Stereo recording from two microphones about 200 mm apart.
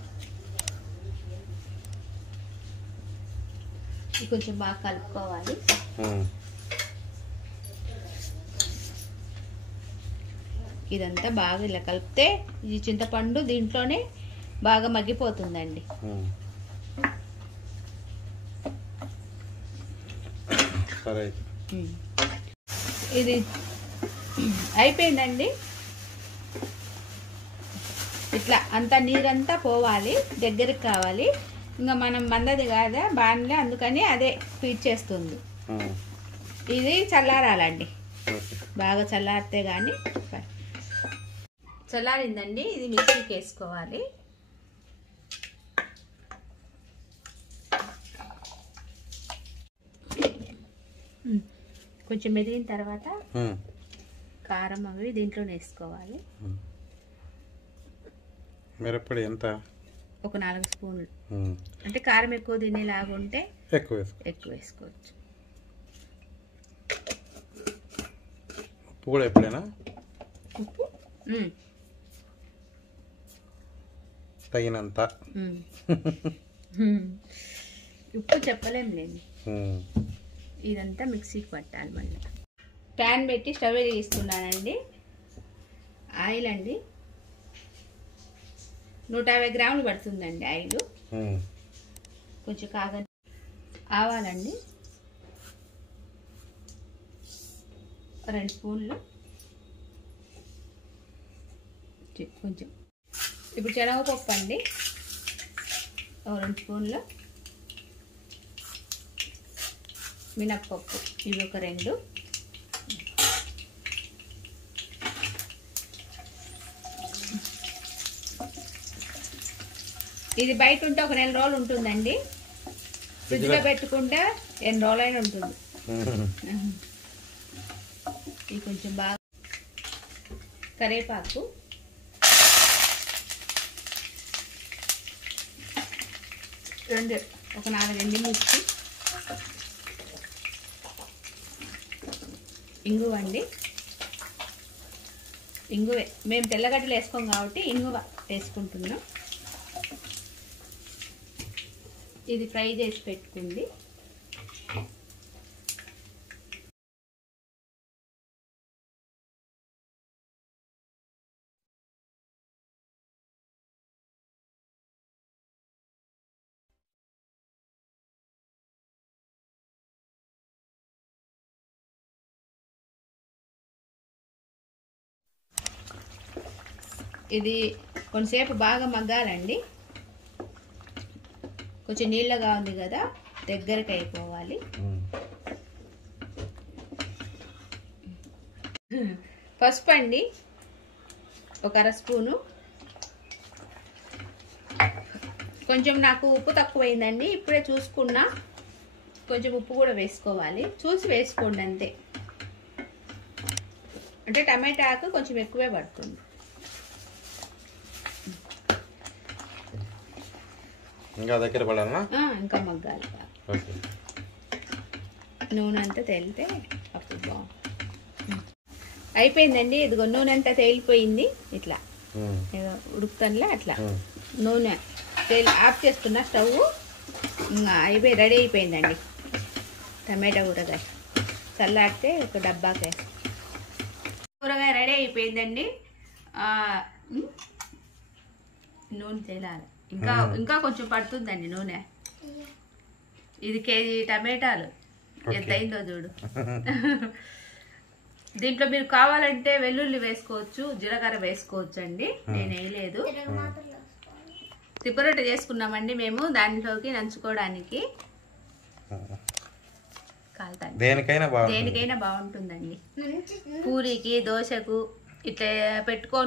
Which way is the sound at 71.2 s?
60° right (ahead or behind).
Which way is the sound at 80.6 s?
60° right (ahead or behind).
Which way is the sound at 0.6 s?
Centre (ahead or behind).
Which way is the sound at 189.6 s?
40° left (ahead or behind).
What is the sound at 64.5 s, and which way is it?
A woman's voice, 65° right (ahead or behind).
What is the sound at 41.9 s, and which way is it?
Speech, 15° left (ahead or behind).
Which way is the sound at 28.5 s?
30° left (ahead or behind).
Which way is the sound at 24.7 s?
35° left (ahead or behind).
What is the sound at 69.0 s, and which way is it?
Speech, 5° left (ahead or behind).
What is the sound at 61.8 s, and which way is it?
A woman's voice, 60° right (ahead or behind).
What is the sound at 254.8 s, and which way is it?
A woman's voice, 5° left (ahead or behind).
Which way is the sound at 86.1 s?
40° left (ahead or behind).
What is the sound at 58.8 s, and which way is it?
Speech, 5° left (ahead or behind).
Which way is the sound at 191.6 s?
35° left (ahead or behind).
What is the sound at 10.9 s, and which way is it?
A woman's voice, 40° left (ahead or behind).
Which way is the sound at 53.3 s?
5° left (ahead or behind).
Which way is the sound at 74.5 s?
10° left (ahead or behind).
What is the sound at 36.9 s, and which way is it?
Speech, 40° left (ahead or behind).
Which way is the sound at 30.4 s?
35° left (ahead or behind).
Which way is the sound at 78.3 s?
60° right (ahead or behind).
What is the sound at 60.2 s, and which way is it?
Speech, 60° right (ahead or behind).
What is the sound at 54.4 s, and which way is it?
A woman's voice, 60° right (ahead or behind).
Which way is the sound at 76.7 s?
60° right (ahead or behind).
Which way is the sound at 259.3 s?
Centre (ahead or behind).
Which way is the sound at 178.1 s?
35° left (ahead or behind).